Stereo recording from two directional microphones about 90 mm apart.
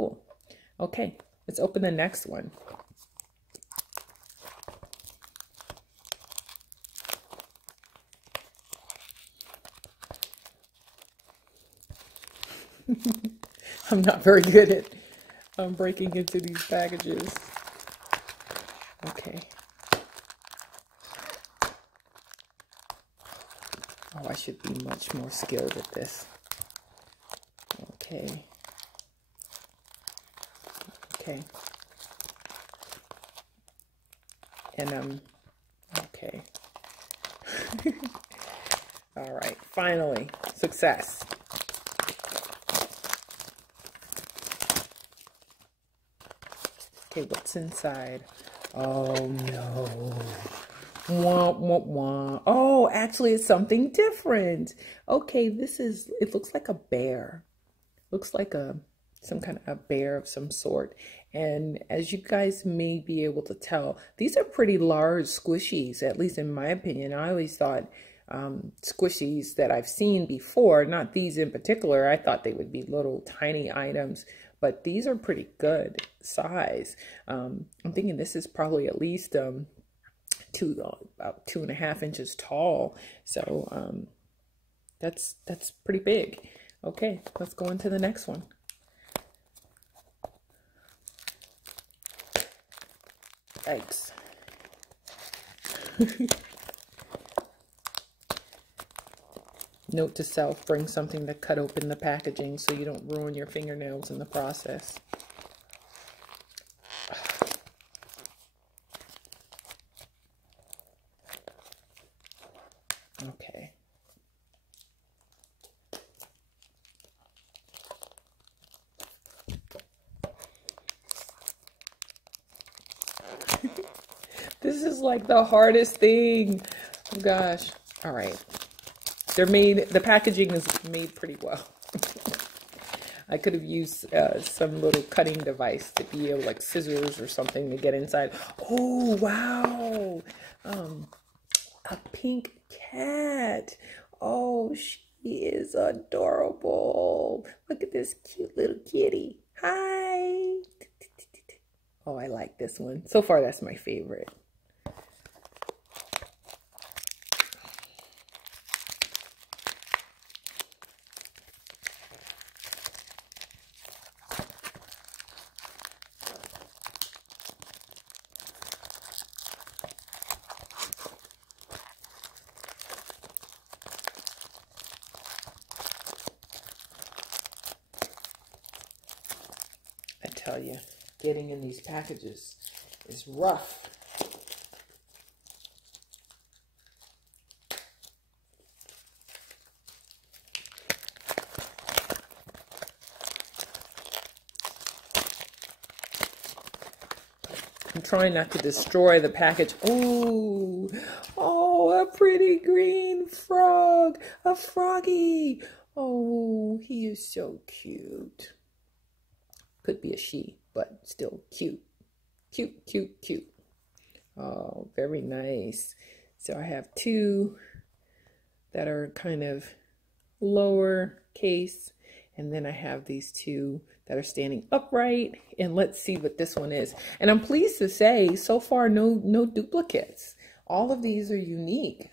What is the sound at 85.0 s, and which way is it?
Speech, 25° left (ahead or behind).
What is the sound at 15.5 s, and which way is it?
Speech, 35° left (ahead or behind).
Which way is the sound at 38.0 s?
15° right (ahead or behind).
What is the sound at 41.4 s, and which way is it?
Crumpling, 30° right (ahead or behind).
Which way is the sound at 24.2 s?
35° left (ahead or behind).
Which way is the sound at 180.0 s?
55° left (ahead or behind).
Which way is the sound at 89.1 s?
15° right (ahead or behind).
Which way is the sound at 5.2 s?
15° right (ahead or behind).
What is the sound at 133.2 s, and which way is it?
Speech, 40° left (ahead or behind).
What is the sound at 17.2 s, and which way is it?
Crumpling, centre (ahead or behind).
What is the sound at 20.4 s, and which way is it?
Crumpling, 5° right (ahead or behind).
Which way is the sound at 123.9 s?
20° right (ahead or behind).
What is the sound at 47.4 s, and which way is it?
Speech, 30° left (ahead or behind).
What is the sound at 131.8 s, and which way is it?
Tearing, 40° right (ahead or behind).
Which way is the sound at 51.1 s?
15° left (ahead or behind).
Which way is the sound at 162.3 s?
30° left (ahead or behind).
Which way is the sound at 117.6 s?
50° left (ahead or behind).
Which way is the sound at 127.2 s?
40° left (ahead or behind).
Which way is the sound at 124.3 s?
35° left (ahead or behind).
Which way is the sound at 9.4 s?
15° right (ahead or behind).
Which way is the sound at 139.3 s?
40° left (ahead or behind).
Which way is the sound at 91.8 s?
30° left (ahead or behind).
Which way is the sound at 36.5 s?
15° right (ahead or behind).